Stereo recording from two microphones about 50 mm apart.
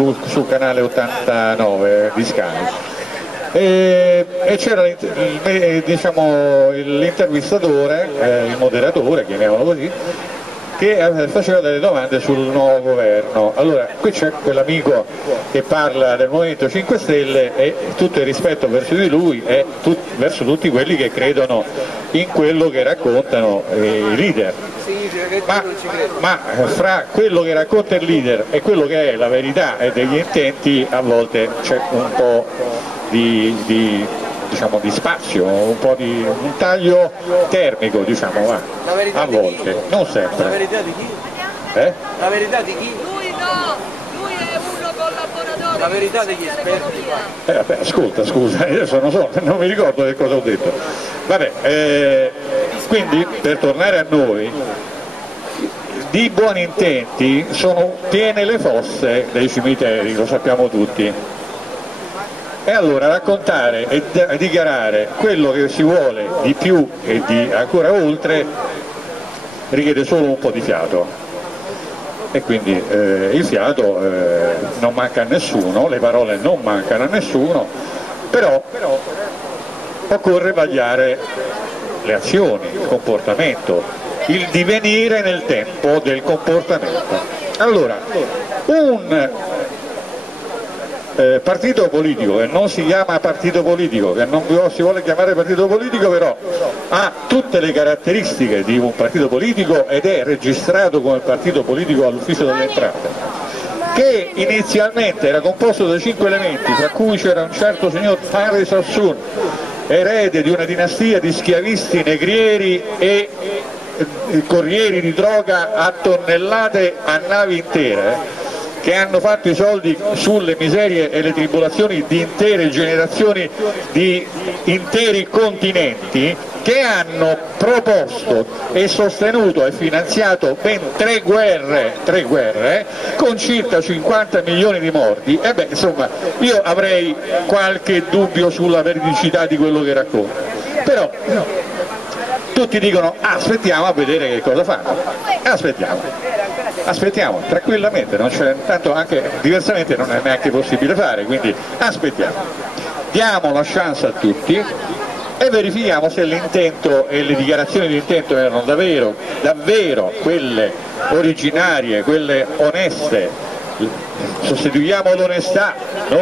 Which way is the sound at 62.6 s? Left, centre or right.
Centre.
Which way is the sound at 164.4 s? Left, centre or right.
Centre.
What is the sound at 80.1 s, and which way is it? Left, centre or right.
Speech, centre.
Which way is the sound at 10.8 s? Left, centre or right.
Centre.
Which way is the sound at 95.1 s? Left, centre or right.
Centre.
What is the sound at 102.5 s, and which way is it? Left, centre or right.
Speech, right.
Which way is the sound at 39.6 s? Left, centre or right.
Centre.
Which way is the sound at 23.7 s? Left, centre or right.
Centre.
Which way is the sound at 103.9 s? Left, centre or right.
Centre.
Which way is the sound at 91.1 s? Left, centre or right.
Centre.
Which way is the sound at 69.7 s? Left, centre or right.
Centre.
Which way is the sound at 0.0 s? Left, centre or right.
Centre.